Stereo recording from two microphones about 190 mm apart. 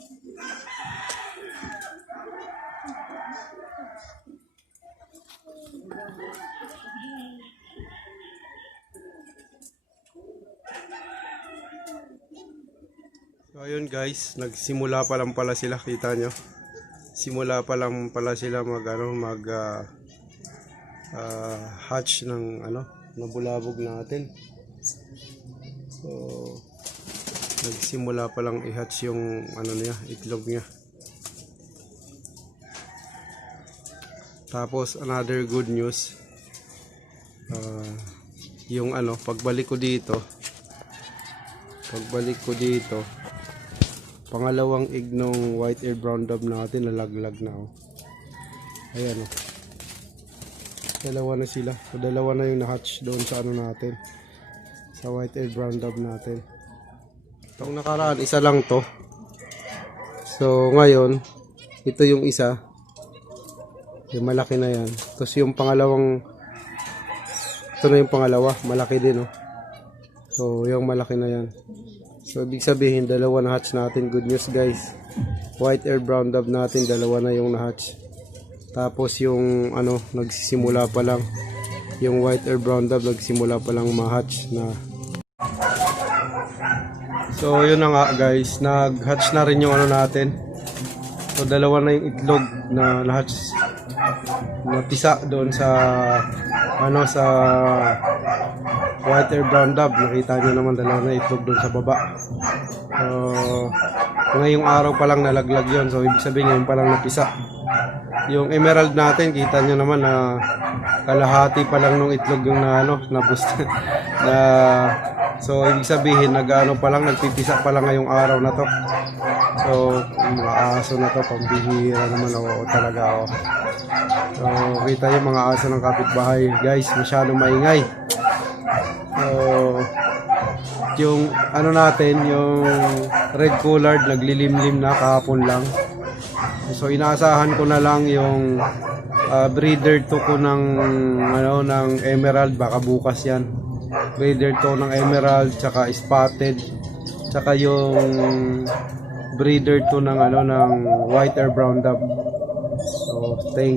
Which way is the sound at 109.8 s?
Centre (ahead or behind).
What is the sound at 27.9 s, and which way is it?
Speech, centre (ahead or behind).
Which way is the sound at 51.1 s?
30° right (ahead or behind).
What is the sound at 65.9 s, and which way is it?
Chicken, 5° left (ahead or behind).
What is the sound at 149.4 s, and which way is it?
Speech, 5° right (ahead or behind).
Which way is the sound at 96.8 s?
5° right (ahead or behind).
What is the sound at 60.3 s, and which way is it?
Speech, 10° left (ahead or behind).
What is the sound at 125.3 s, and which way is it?
Speech, 5° right (ahead or behind).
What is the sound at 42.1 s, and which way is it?
Speech, centre (ahead or behind).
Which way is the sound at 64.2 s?
10° left (ahead or behind).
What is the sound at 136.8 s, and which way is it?
Speech, 5° right (ahead or behind).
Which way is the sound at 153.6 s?
5° right (ahead or behind).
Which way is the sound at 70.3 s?
10° left (ahead or behind).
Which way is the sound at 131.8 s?
10° right (ahead or behind).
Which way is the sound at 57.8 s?
10° left (ahead or behind).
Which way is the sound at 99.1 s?
Centre (ahead or behind).